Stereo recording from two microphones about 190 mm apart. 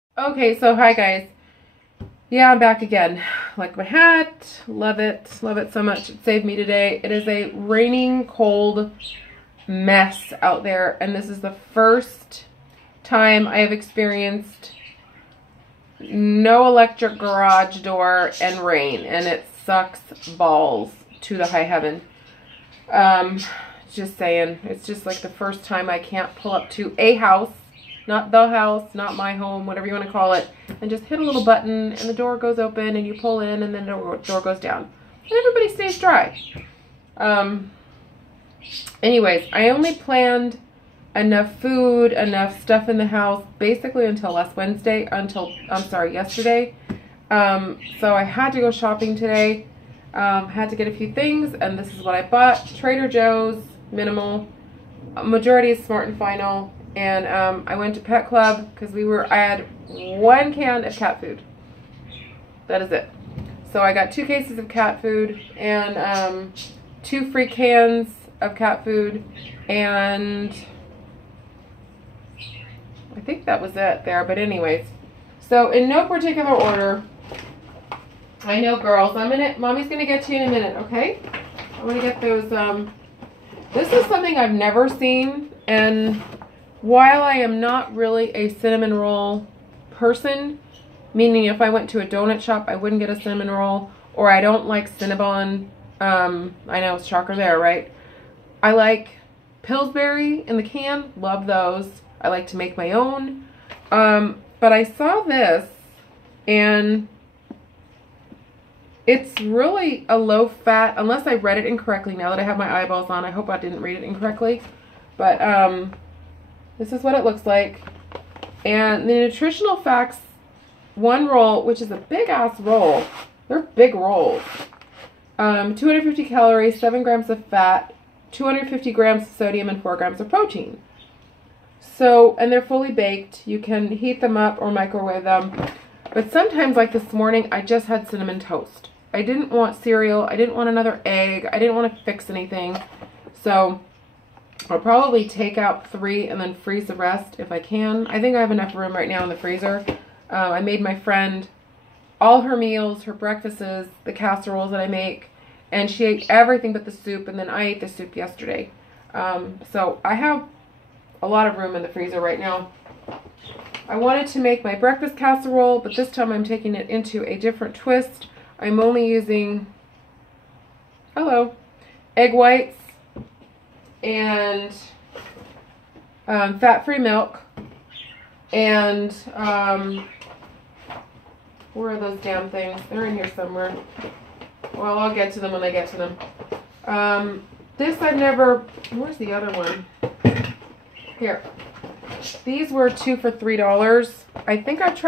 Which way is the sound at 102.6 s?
5° left (ahead or behind).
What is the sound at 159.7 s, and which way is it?
Speech, 5° right (ahead or behind).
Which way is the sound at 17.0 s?
10° left (ahead or behind).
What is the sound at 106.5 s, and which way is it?
Speech, 10° left (ahead or behind).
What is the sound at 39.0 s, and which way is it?
Speech, 5° left (ahead or behind).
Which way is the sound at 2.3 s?
15° left (ahead or behind).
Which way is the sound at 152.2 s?
5° left (ahead or behind).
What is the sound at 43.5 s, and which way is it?
Speech, 15° left (ahead or behind).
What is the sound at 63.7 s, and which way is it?
A woman's voice, 5° right (ahead or behind).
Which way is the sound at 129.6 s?
5° right (ahead or behind).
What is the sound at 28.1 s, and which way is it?
Speech, 5° right (ahead or behind).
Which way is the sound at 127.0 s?
5° right (ahead or behind).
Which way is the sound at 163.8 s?
15° left (ahead or behind).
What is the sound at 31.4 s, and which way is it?
Speech, 5° right (ahead or behind).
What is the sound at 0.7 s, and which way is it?
Speech, 10° left (ahead or behind).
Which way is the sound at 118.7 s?
Centre (ahead or behind).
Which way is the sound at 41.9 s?
10° left (ahead or behind).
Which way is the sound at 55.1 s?
5° right (ahead or behind).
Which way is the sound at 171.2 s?
5° right (ahead or behind).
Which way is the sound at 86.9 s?
5° left (ahead or behind).